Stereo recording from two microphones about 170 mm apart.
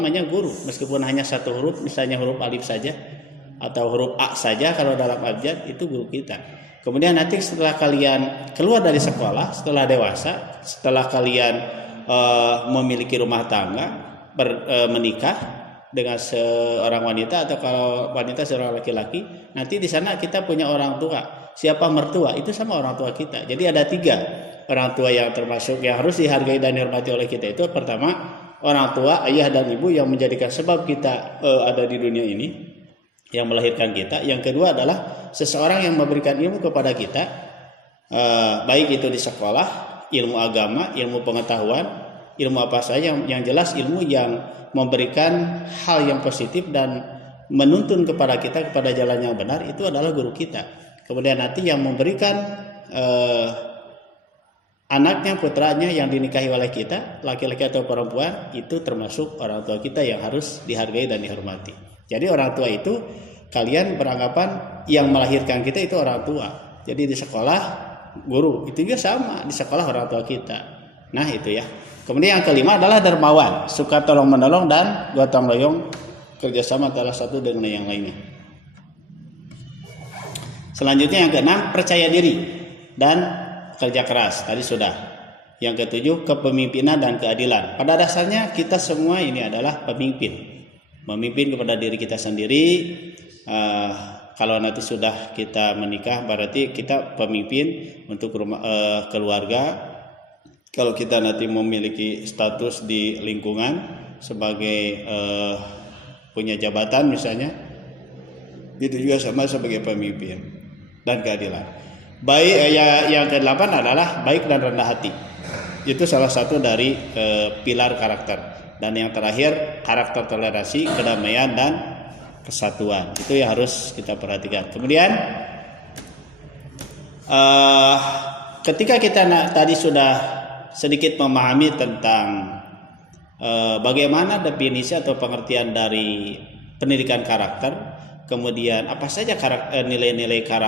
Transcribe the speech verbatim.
namanya guru, meskipun hanya satu huruf, misalnya huruf alif saja atau huruf A saja kalau dalam abjad, itu guru kita. Kemudian nanti setelah kalian keluar dari sekolah, setelah dewasa, setelah kalian uh, memiliki rumah tangga, ber, uh, menikah dengan seorang wanita, atau kalau wanita seorang laki-laki, nanti di sana kita punya orang tua. Siapa mertua? Itu sama orang tua kita. Jadi ada tiga orang tua yang termasuk yang harus dihargai dan dihormati oleh kita. Itu pertama, orang tua, ayah dan ibu yang menjadikan sebab kita uh, ada di dunia ini, yang melahirkan kita. Yang kedua adalah seseorang yang memberikan ilmu kepada kita, uh, baik itu di sekolah, ilmu agama, ilmu pengetahuan, ilmu apa saja, yang, yang jelas ilmu yang memberikan hal yang positif dan menuntun kepada kita kepada jalan yang benar, itu adalah guru kita. Kemudian nanti yang memberikan uh, anaknya, putranya yang dinikahi oleh kita, laki-laki atau perempuan, itu termasuk orang tua kita yang harus dihargai dan dihormati. Jadi orang tua itu, kalian beranggapan yang melahirkan kita itu orang tua. Jadi di sekolah guru, itu juga sama, di sekolah orang tua kita. Nah itu ya. Kemudian yang kelima adalah dermawan, suka tolong menolong dan gotong royong, kerjasama antara satu dengan yang lainnya. Selanjutnya yang keenam, percaya diri dan kerja keras, tadi sudah. Yang ketujuh, kepemimpinan dan keadilan. Pada dasarnya kita semua ini adalah pemimpin. Memimpin kepada diri kita sendiri. Uh, kalau nanti sudah kita menikah, berarti kita pemimpin untuk rumah, uh, keluarga. Kalau kita nanti memiliki status di lingkungan sebagai uh, punya jabatan misalnya, itu juga sama sebagai pemimpin dan keadilan. Baik, ya, yang kedelapan adalah baik dan rendah hati. Itu salah satu dari e, pilar karakter. Dan yang terakhir, karakter toleransi, kedamaian dan kesatuan. Itu yang harus kita perhatikan. Kemudian e, ketika kita na, tadi sudah sedikit memahami tentang e, bagaimana definisi atau pengertian dari pendidikan karakter, kemudian apa saja karakter, nilai-nilai karakter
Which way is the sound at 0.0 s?
50° left (ahead or behind).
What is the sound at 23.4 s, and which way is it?
A man's voice, 50° left (ahead or behind).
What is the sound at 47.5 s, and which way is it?
A man's voice, 45° left (ahead or behind).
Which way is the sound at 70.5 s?
50° left (ahead or behind).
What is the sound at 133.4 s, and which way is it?
A man's voice, 50° left (ahead or behind).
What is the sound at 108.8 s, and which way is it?
A man's voice, 45° left (ahead or behind).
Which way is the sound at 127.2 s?
45° left (ahead or behind).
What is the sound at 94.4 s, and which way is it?
A man's voice, 45° left (ahead or behind).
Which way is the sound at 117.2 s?
45° left (ahead or behind).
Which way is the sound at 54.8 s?
50° left (ahead or behind).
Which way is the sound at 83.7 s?
45° left (ahead or behind).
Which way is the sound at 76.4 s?
45° left (ahead or behind).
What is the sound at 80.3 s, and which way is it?
A man's voice, 45° left (ahead or behind).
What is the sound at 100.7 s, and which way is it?
A man's voice, 50° left (ahead or behind).